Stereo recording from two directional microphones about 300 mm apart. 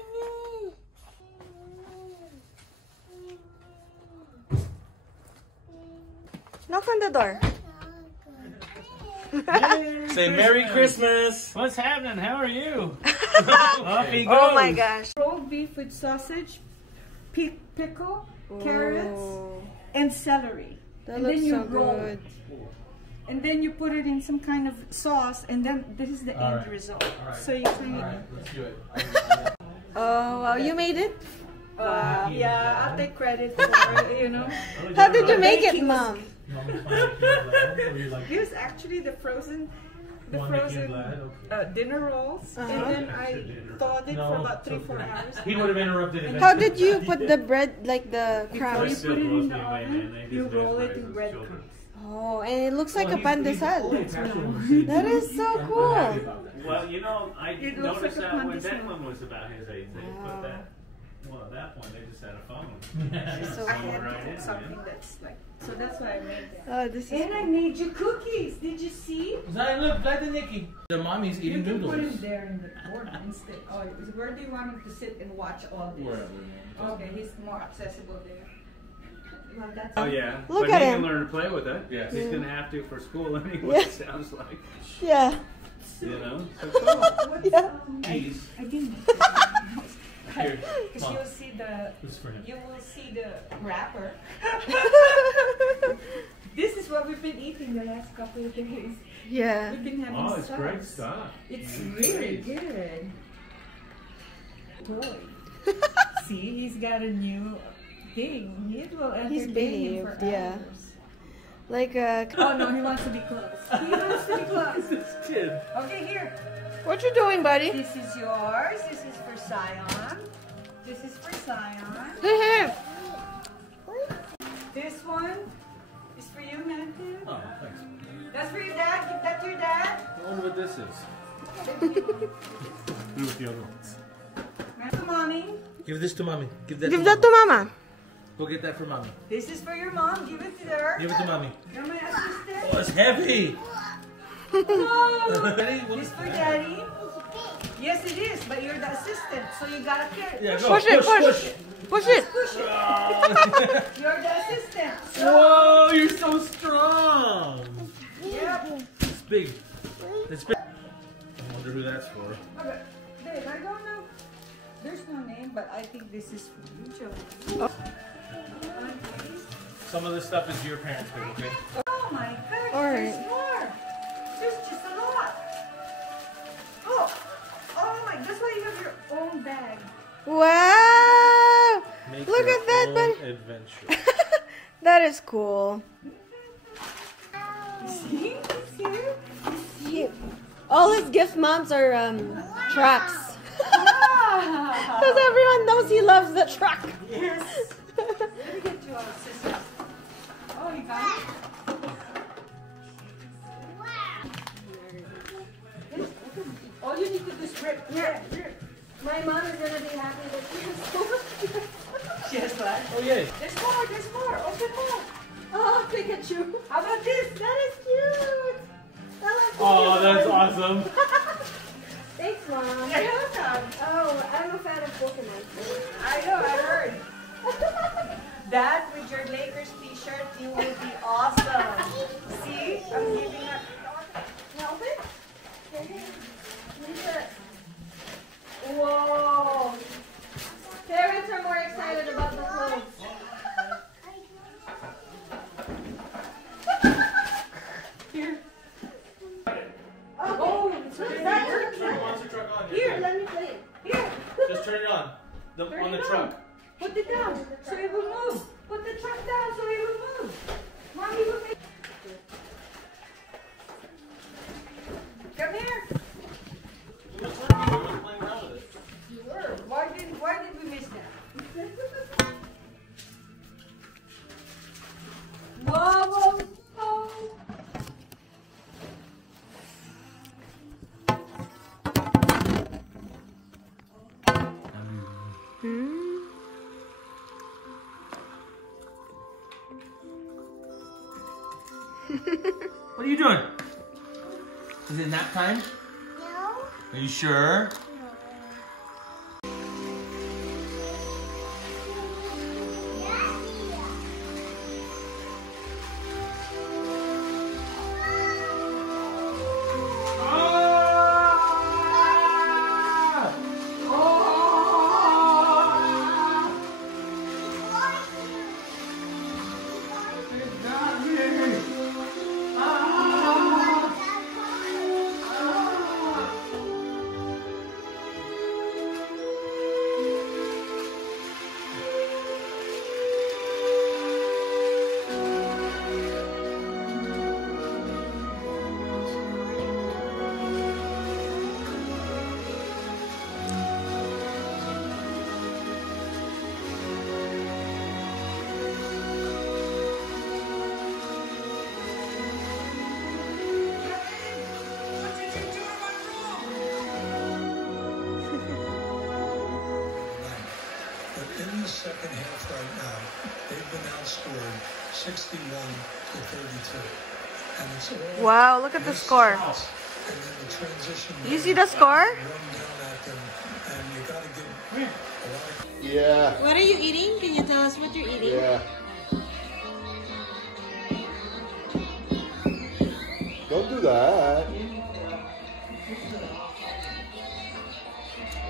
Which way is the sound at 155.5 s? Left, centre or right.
Centre.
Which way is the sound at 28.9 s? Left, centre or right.
Centre.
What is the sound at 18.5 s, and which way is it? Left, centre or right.
A woman's voice, centre.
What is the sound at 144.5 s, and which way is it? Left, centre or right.
Speech, centre.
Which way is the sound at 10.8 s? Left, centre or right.
Right.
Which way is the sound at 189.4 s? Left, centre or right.
Centre.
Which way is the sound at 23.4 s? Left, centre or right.
Centre.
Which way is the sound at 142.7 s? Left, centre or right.
Centre.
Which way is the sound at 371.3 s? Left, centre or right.
Centre.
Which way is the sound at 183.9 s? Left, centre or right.
Centre.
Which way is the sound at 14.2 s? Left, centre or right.
Centre.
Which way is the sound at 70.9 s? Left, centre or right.
Centre.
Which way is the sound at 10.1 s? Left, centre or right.
Centre.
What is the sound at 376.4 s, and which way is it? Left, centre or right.
A woman's voice, left.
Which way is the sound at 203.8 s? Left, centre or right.
Centre.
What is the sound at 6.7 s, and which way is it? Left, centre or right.
Speech, centre.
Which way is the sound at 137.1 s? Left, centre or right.
Centre.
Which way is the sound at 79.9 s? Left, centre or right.
Centre.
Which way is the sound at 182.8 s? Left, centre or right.
Centre.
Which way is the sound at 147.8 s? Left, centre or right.
Centre.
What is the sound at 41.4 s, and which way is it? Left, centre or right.
A woman's voice, centre.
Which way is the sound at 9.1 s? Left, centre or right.
Centre.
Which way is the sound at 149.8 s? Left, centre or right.
Centre.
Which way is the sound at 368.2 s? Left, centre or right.
Centre.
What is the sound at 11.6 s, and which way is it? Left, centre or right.
A woman's voice, centre.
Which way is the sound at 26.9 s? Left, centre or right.
Centre.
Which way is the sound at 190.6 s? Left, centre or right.
Centre.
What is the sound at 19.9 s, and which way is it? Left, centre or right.
A woman's voice, centre.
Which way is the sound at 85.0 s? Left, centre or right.
Centre.